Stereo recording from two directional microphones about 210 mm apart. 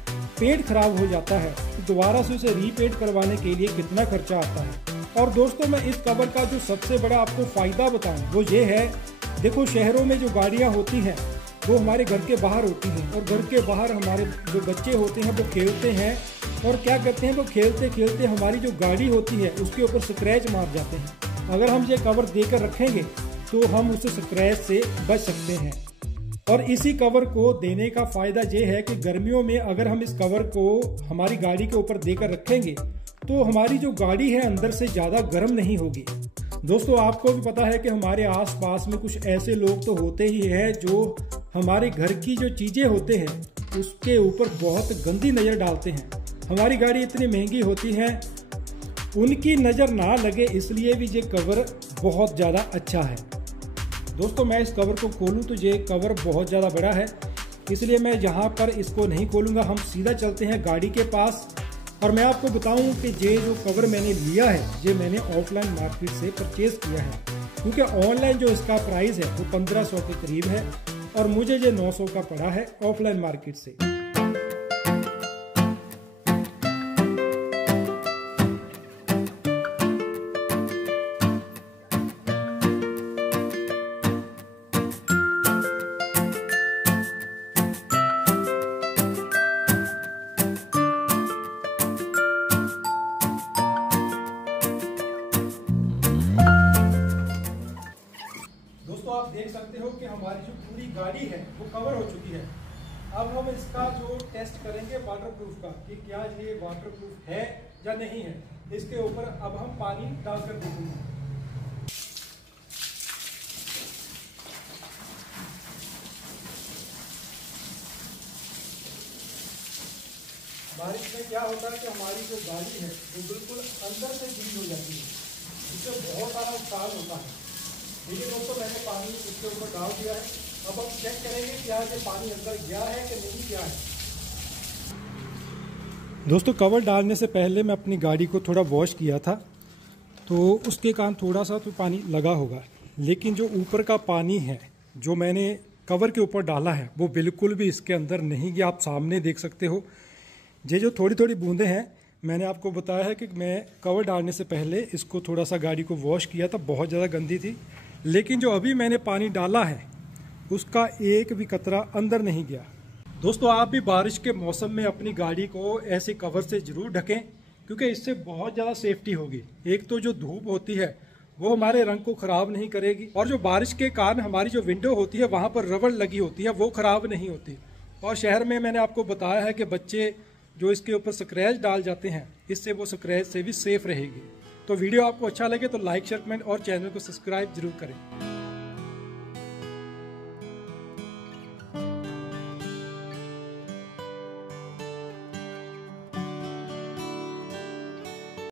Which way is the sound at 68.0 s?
40° right (ahead or behind).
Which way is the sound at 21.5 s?
35° right (ahead or behind).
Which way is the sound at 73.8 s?
Centre (ahead or behind).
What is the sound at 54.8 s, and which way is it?
Music, centre (ahead or behind).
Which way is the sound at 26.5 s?
40° right (ahead or behind).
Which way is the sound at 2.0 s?
35° right (ahead or behind).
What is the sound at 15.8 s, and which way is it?
Music, 40° right (ahead or behind).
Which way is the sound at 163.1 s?
5° left (ahead or behind).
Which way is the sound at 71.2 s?
35° right (ahead or behind).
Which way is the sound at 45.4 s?
35° right (ahead or behind).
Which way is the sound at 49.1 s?
35° right (ahead or behind).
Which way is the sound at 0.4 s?
35° right (ahead or behind).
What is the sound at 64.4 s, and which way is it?
Speech, 45° right (ahead or behind).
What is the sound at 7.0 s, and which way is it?
Music, 40° right (ahead or behind).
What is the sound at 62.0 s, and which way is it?
Speech, 40° right (ahead or behind).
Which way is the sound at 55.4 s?
30° right (ahead or behind).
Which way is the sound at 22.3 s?
35° right (ahead or behind).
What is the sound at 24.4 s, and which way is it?
Speech, 40° right (ahead or behind).